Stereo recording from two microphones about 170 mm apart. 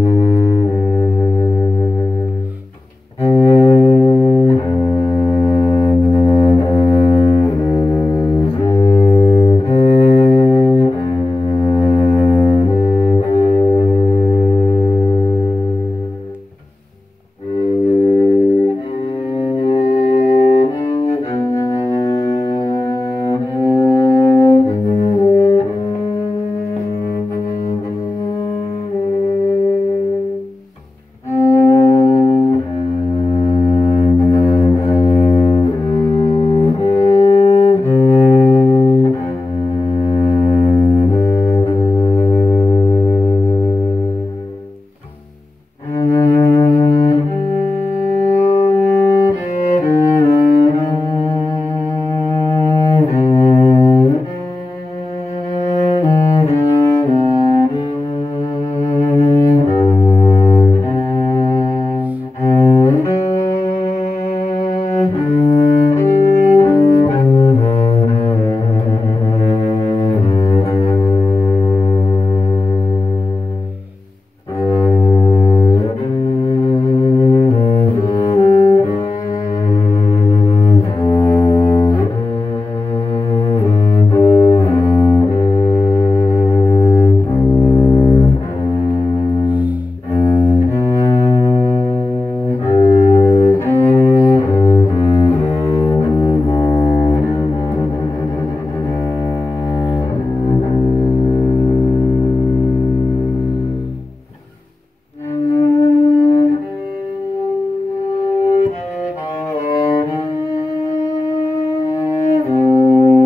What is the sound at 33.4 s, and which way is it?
Music, 40° left (ahead or behind).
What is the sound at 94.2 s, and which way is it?
Double bass, 25° left (ahead or behind).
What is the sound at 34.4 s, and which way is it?
Cello, 35° left (ahead or behind).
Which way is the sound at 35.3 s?
20° left (ahead or behind).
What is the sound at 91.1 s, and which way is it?
Music, 15° left (ahead or behind).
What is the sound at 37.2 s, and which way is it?
Cello, 30° left (ahead or behind).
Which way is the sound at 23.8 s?
15° left (ahead or behind).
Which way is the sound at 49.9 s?
20° left (ahead or behind).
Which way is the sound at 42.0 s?
20° left (ahead or behind).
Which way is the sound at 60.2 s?
30° left (ahead or behind).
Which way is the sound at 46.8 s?
40° left (ahead or behind).